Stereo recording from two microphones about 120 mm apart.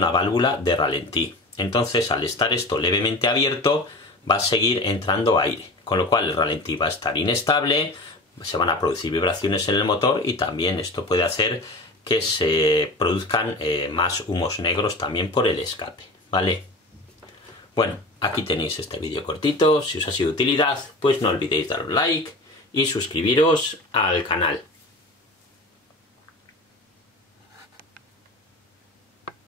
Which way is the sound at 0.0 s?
40° left (ahead or behind).